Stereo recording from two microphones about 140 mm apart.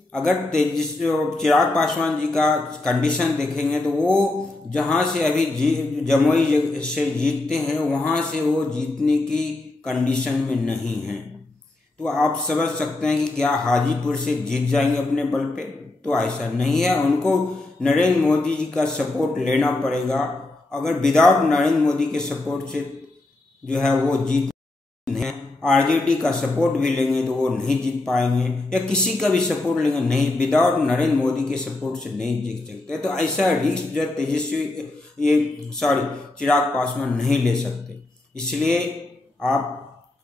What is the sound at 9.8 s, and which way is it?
Mantra, 5° left (ahead or behind).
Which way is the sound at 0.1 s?
5° left (ahead or behind).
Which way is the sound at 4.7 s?
5° left (ahead or behind).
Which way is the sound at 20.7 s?
5° left (ahead or behind).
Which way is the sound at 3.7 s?
5° left (ahead or behind).